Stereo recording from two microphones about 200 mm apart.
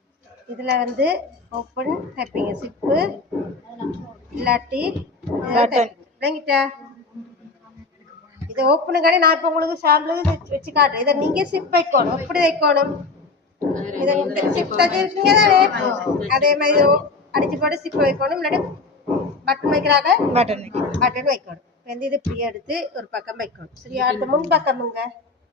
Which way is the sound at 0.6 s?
55° right (ahead or behind).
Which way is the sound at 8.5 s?
50° right (ahead or behind).